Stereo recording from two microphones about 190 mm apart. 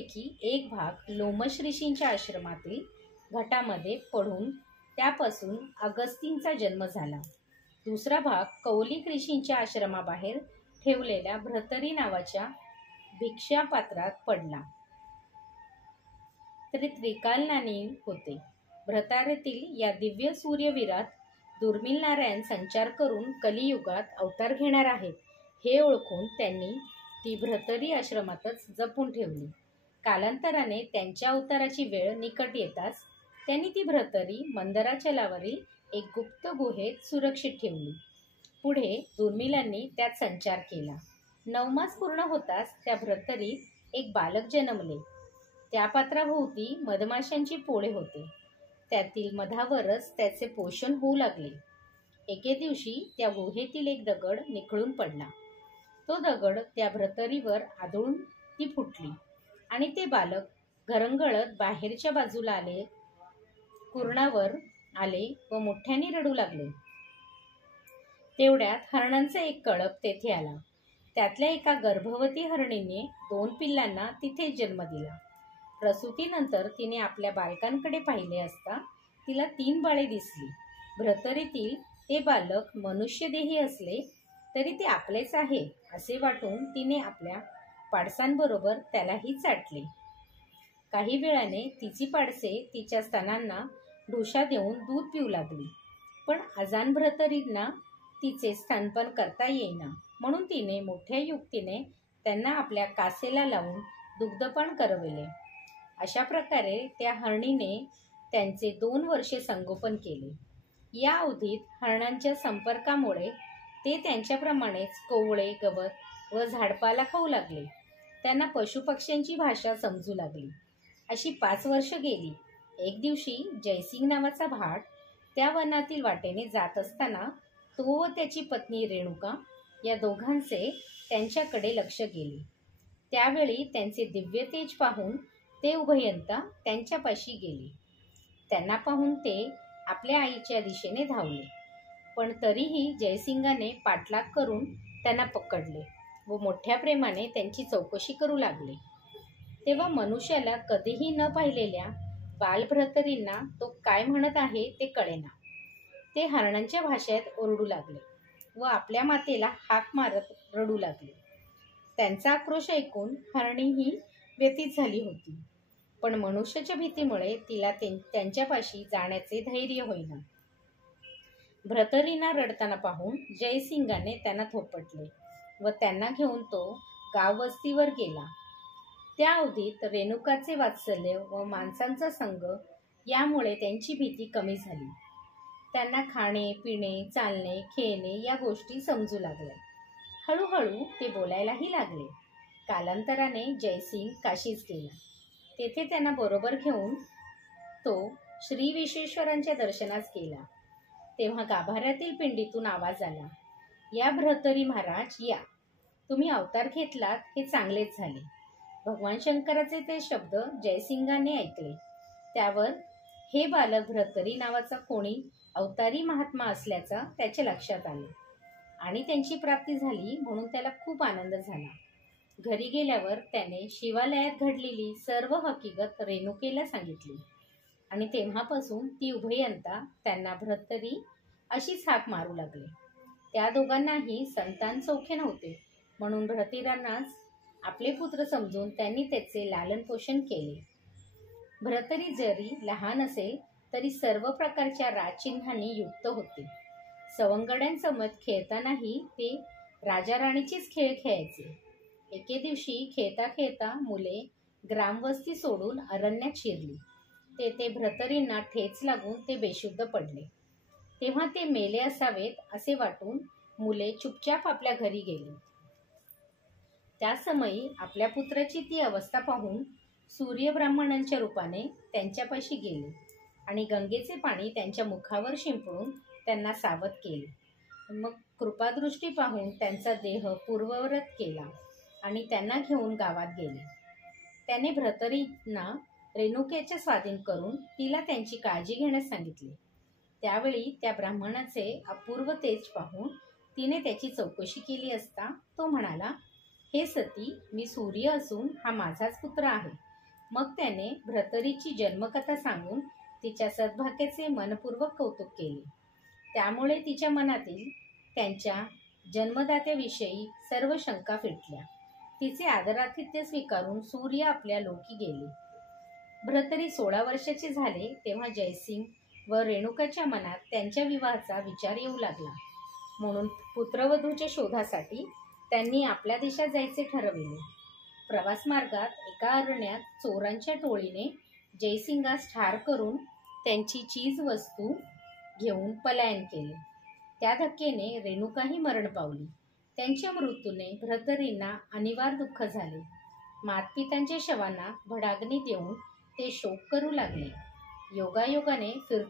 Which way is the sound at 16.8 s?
30° left (ahead or behind).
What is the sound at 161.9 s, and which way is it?
A woman's voice, 30° left (ahead or behind).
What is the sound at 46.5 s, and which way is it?
A woman's voice, 30° left (ahead or behind).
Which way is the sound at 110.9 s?
30° left (ahead or behind).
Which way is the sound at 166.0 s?
30° left (ahead or behind).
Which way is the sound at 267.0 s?
30° left (ahead or behind).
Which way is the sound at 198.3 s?
35° left (ahead or behind).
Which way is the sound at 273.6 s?
30° left (ahead or behind).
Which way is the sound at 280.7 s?
30° left (ahead or behind).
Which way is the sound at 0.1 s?
35° left (ahead or behind).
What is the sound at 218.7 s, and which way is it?
A woman's voice, 30° left (ahead or behind).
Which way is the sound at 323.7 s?
30° left (ahead or behind).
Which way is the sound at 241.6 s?
30° left (ahead or behind).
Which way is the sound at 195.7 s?
35° left (ahead or behind).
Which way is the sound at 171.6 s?
30° left (ahead or behind).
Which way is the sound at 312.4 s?
30° left (ahead or behind).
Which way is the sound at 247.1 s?
30° left (ahead or behind).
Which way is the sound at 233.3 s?
30° left (ahead or behind).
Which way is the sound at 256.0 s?
30° left (ahead or behind).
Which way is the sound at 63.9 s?
30° left (ahead or behind).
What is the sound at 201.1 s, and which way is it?
A woman's voice, 30° left (ahead or behind).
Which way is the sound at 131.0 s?
30° left (ahead or behind).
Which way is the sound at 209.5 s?
35° left (ahead or behind).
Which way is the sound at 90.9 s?
30° left (ahead or behind).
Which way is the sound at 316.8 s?
30° left (ahead or behind).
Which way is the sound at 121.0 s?
30° left (ahead or behind).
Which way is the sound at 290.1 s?
30° left (ahead or behind).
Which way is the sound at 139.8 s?
30° left (ahead or behind).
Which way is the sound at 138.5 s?
30° left (ahead or behind).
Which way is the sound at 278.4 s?
30° left (ahead or behind).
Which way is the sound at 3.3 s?
30° left (ahead or behind).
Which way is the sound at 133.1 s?
30° left (ahead or behind).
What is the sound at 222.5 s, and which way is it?
A woman's voice, 30° left (ahead or behind).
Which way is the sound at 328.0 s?
30° left (ahead or behind).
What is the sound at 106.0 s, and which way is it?
Speech, 30° left (ahead or behind).